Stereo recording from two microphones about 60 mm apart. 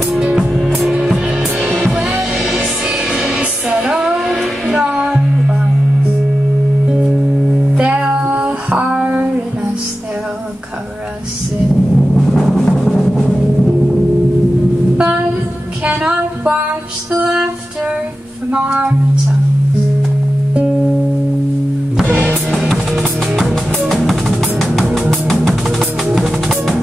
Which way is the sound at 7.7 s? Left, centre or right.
Centre.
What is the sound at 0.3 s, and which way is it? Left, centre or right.
Music, centre.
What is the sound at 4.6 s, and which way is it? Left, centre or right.
Music, centre.